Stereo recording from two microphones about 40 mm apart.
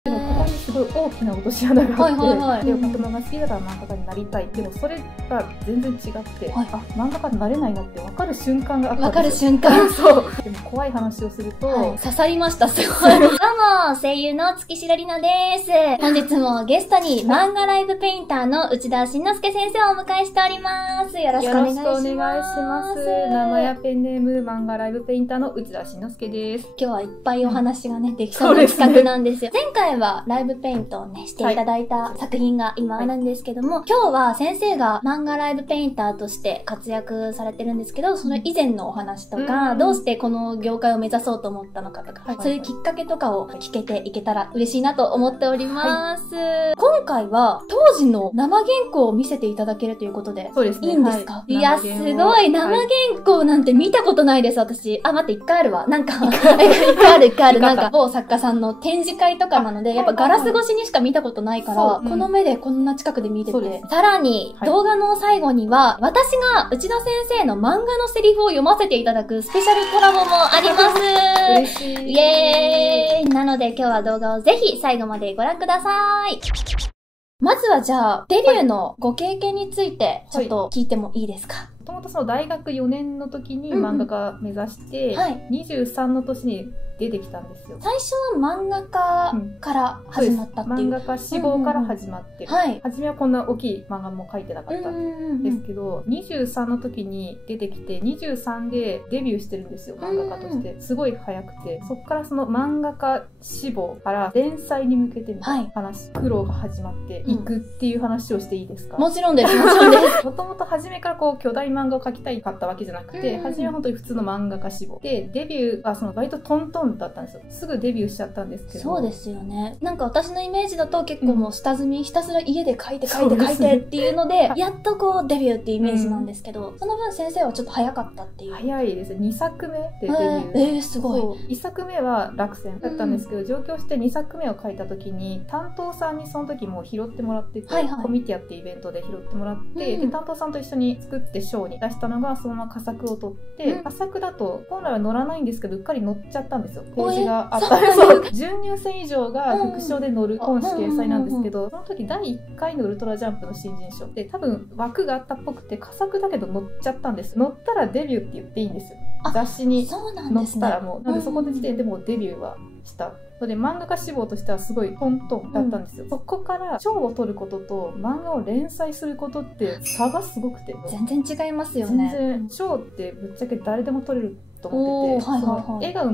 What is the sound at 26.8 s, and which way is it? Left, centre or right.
Speech, right.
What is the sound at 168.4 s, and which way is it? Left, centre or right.
Speech, left.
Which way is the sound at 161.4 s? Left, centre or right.
Left.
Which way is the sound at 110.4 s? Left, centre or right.
Left.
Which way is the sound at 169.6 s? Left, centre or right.
Centre.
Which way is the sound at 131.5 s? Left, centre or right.
Left.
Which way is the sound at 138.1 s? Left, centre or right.
Left.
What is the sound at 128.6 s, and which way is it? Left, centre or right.
Speech, left.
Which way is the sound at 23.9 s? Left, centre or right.
Left.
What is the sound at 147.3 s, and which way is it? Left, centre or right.
A woman's voice, left.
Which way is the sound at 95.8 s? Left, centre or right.
Left.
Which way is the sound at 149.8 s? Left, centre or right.
Left.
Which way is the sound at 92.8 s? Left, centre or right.
Left.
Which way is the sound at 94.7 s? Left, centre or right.
Centre.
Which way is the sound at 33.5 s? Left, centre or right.
Centre.